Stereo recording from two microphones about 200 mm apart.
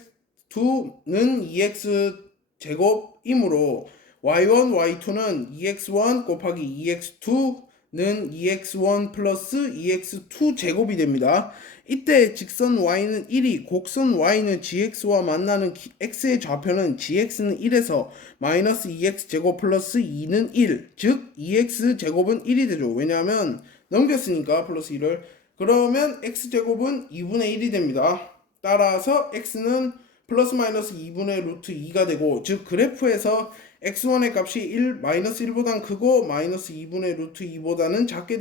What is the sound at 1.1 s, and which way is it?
Speech, 45° left (ahead or behind).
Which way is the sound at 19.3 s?
45° left (ahead or behind).